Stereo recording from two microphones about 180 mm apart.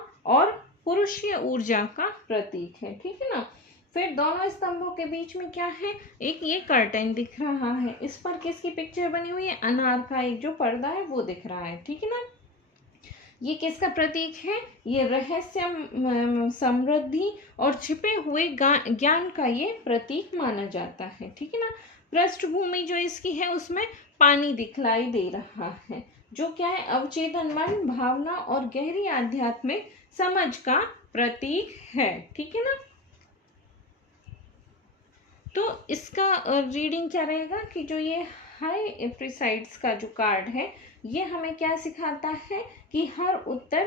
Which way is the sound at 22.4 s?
50° left (ahead or behind).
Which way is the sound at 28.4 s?
45° left (ahead or behind).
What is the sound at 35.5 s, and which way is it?
A woman's voice, 45° left (ahead or behind).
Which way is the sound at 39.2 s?
45° left (ahead or behind).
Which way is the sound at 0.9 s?
50° left (ahead or behind).